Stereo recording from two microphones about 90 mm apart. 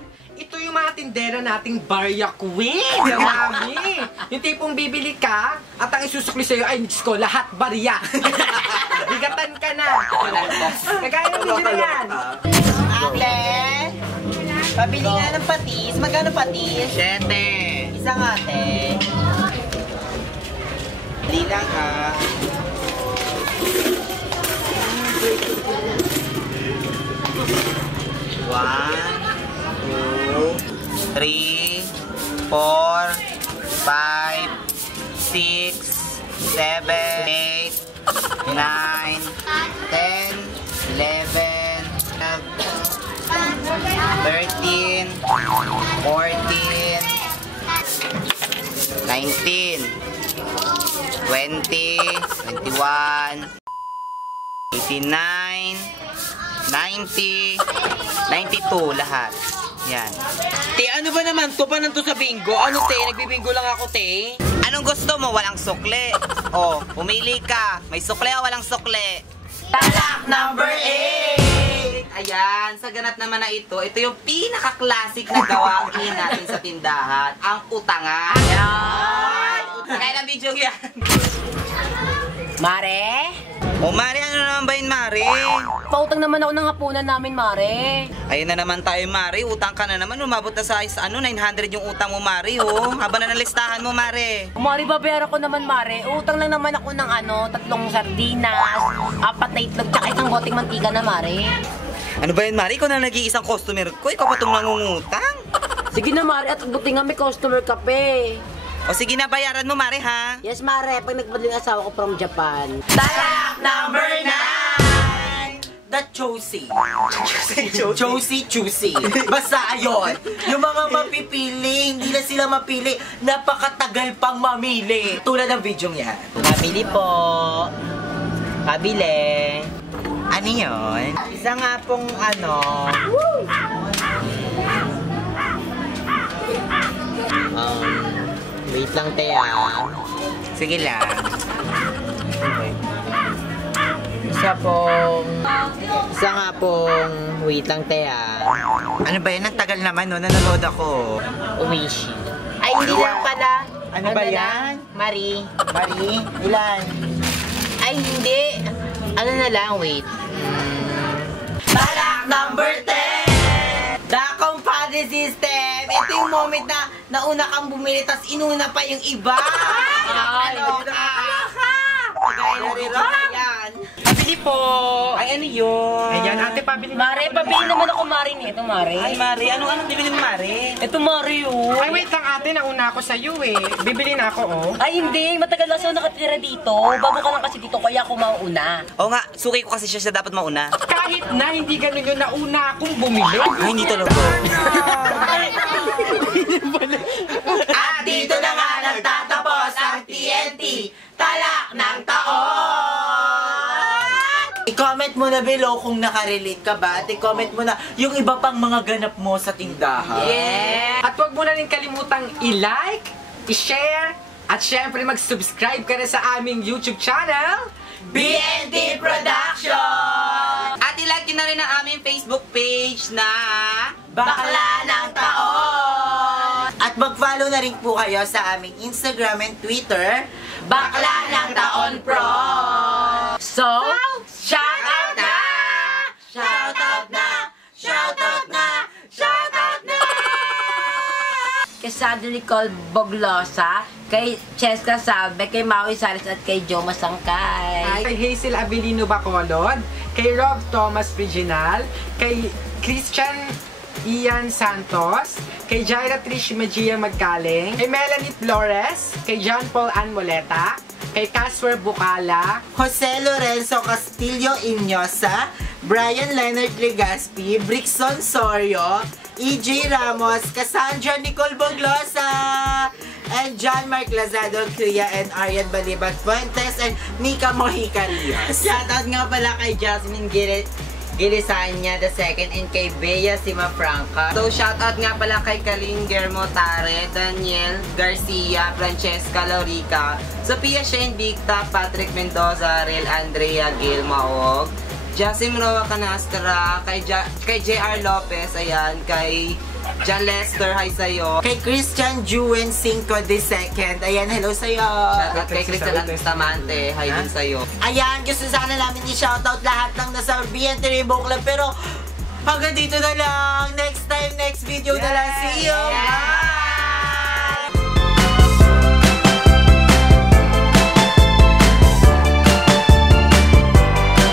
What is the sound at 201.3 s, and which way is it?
A capella, 5° left (ahead or behind).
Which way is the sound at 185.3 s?
15° right (ahead or behind).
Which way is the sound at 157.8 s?
5° left (ahead or behind).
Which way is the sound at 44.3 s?
50° left (ahead or behind).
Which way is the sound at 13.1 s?
15° right (ahead or behind).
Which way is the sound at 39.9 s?
50° left (ahead or behind).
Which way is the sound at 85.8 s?
20° right (ahead or behind).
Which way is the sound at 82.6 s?
15° right (ahead or behind).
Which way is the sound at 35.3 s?
10° left (ahead or behind).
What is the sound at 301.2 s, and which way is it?
Music, centre (ahead or behind).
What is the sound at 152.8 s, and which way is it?
Speech, 10° left (ahead or behind).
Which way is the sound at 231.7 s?
5° left (ahead or behind).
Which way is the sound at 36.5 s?
10° left (ahead or behind).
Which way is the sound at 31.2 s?
15° left (ahead or behind).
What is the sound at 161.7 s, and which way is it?
Music, centre (ahead or behind).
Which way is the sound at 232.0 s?
5° right (ahead or behind).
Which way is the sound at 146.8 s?
5° left (ahead or behind).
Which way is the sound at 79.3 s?
10° right (ahead or behind).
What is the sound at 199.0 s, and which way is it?
A capella, 5° right (ahead or behind).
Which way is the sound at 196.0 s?
55° left (ahead or behind).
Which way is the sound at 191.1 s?
25° right (ahead or behind).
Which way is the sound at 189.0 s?
5° left (ahead or behind).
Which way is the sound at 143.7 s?
Centre (ahead or behind).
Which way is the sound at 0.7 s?
10° right (ahead or behind).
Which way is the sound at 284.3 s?
15° left (ahead or behind).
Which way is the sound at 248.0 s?
10° right (ahead or behind).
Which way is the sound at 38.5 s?
20° left (ahead or behind).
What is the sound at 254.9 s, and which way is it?
A woman's voice, centre (ahead or behind).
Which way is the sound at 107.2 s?
40° left (ahead or behind).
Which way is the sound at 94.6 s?
15° right (ahead or behind).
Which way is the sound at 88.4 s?
5° right (ahead or behind).